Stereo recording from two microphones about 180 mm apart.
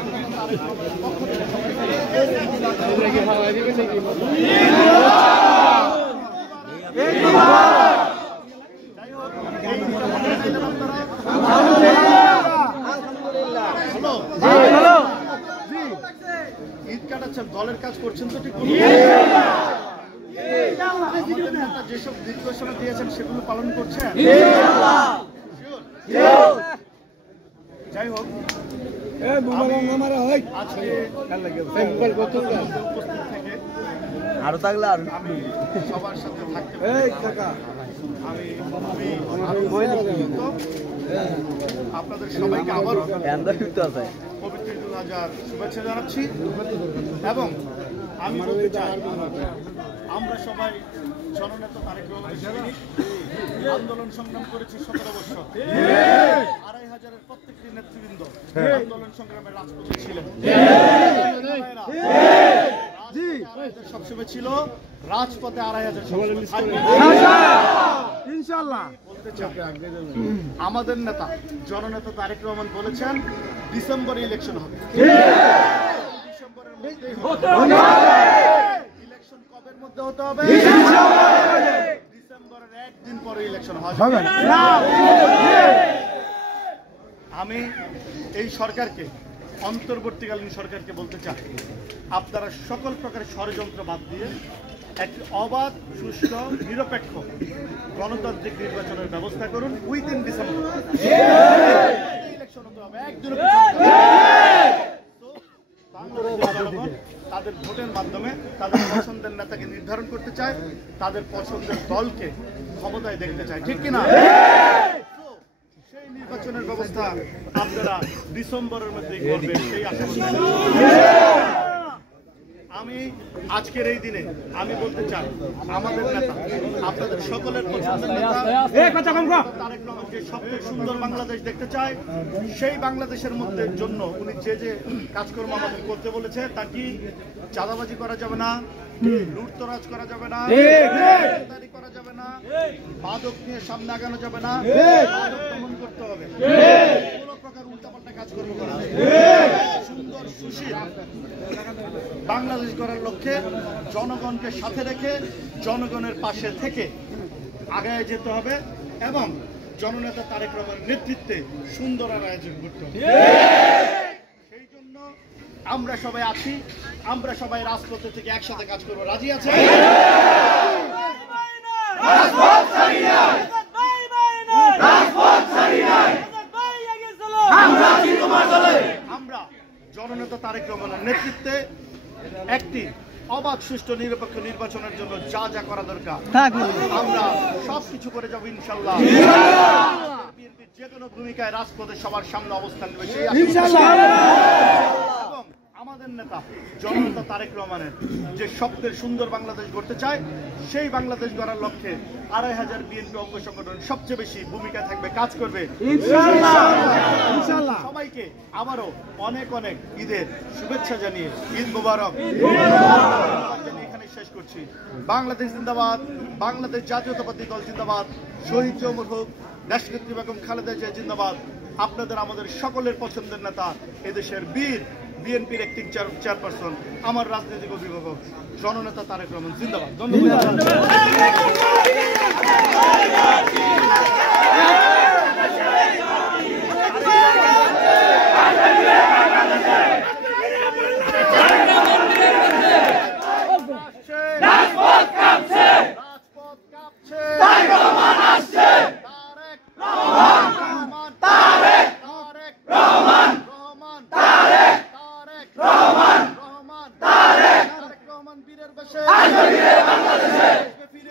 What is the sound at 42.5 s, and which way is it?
A man's voice, centre (ahead or behind).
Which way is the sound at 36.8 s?
35° right (ahead or behind).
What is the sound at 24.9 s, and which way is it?
Battle cry, centre (ahead or behind).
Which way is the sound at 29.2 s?
35° right (ahead or behind).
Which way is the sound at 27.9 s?
5° left (ahead or behind).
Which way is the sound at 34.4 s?
15° right (ahead or behind).